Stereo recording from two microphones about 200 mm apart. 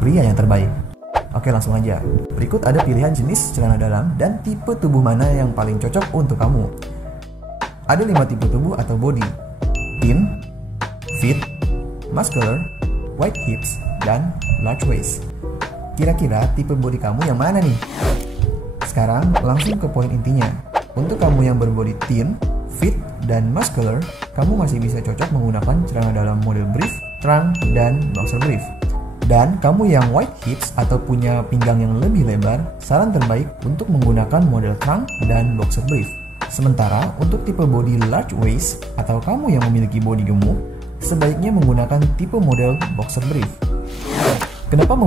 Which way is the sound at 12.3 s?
Centre (ahead or behind).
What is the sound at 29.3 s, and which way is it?
Speech, 35° right (ahead or behind).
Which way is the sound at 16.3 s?
Centre (ahead or behind).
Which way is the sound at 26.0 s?
40° right (ahead or behind).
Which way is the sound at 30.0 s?
Centre (ahead or behind).